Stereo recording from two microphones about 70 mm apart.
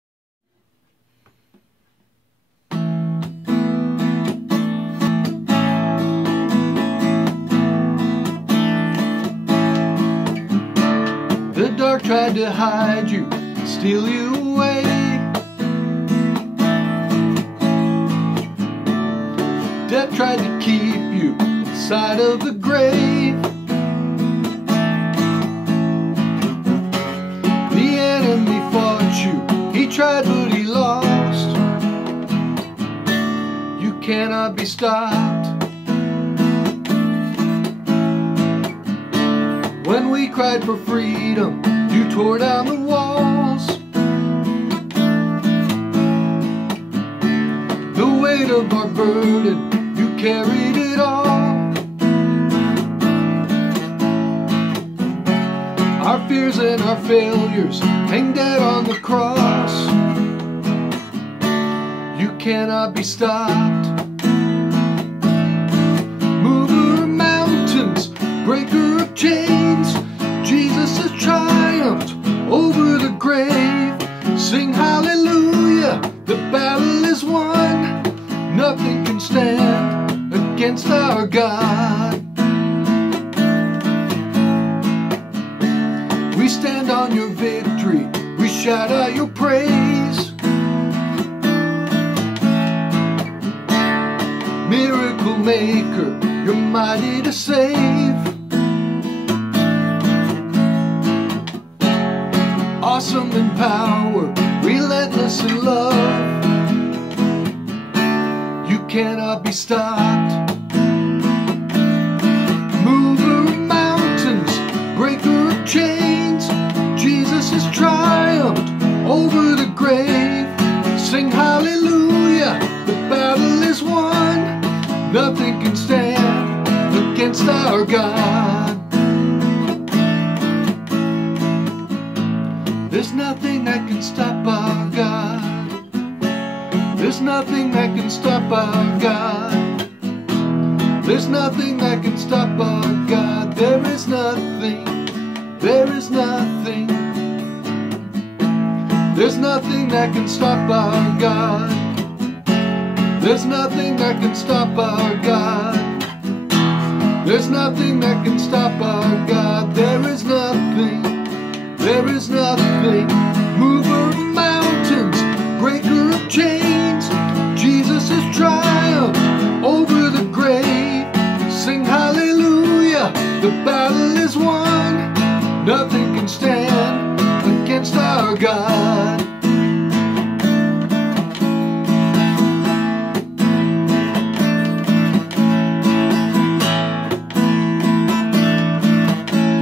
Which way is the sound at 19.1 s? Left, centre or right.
Centre.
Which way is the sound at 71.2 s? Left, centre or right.
Centre.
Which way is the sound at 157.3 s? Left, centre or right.
Centre.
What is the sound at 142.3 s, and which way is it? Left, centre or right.
Music, centre.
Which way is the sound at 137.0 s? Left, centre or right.
Centre.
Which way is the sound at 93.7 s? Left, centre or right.
Right.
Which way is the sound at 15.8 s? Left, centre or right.
Right.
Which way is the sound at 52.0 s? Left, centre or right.
Right.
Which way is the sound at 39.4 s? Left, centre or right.
Right.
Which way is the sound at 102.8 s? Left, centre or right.
Centre.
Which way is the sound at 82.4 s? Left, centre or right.
Right.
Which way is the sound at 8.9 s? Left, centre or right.
Right.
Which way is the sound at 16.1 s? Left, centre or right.
Right.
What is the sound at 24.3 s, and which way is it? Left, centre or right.
Music, right.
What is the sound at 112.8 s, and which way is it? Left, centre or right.
Music, centre.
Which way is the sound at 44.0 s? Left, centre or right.
Right.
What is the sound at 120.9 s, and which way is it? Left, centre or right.
Music, centre.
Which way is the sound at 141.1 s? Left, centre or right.
Centre.